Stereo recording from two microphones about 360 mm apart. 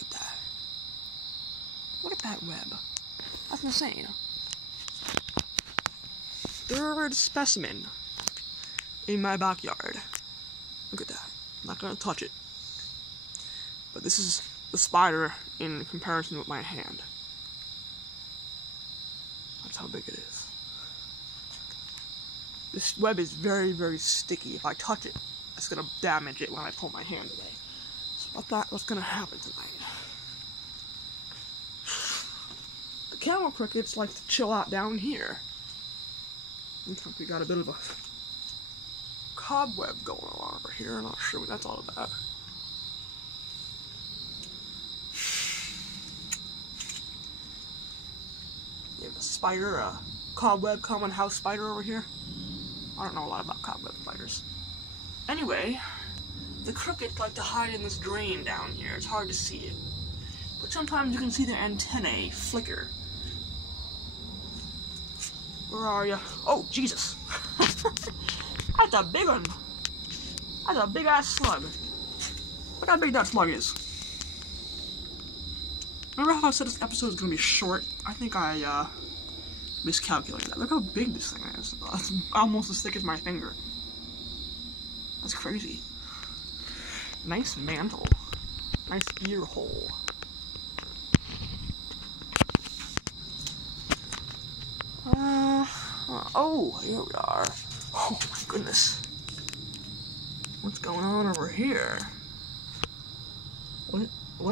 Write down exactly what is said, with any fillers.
there. Look at that web. That's insane. Third specimen in my backyard. Look at that. I'm not gonna touch it. But this is the spider in comparison with my hand. That's how big it is. This web is very, very sticky. If I touch it, it's gonna damage it when I pull my hand away. So what's that? What's gonna happen tonight? The camel crickets like to chill out down here. Looks like we got a bit of a cobweb going on over here. I'm not sure what that's all about. We have a spider, a cobweb common house spider over here. I don't know a lot about cobweb spiders. Anyway, the crickets like to hide in this drain down here. It's hard to see it. But sometimes you can see their antennae flicker. Where are you? Oh, Jesus. That's a big one. That's a big ass slug. Look how big that slug is. Remember how I said this episode is going to be short? I think I uh, miscalculated that. Look how big this thing is. It's almost as thick as my finger. That's crazy. Nice mantle. Nice ear hole. Uh, oh, here we are. Oh my goodness. What's going on over here? What?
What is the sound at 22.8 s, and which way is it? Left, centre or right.
Cricket, centre.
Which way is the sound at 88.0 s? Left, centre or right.
Left.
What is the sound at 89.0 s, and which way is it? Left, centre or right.
Speech, left.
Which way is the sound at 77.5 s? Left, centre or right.
Centre.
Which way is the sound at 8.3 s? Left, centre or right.
Right.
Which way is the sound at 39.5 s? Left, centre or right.
Centre.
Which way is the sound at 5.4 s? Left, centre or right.
Right.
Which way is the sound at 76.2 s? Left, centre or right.
Centre.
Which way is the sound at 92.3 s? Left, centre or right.
Left.